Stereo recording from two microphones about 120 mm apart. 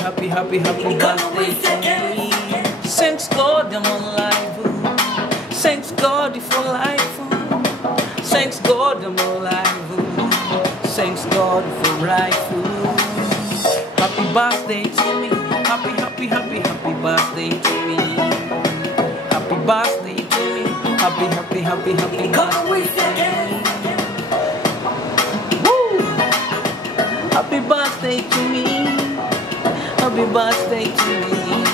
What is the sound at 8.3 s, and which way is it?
Music, centre (ahead or behind).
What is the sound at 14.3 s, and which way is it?
Music, 5° left (ahead or behind).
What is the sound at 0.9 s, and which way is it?
Music, 25° left (ahead or behind).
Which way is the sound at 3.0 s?
Centre (ahead or behind).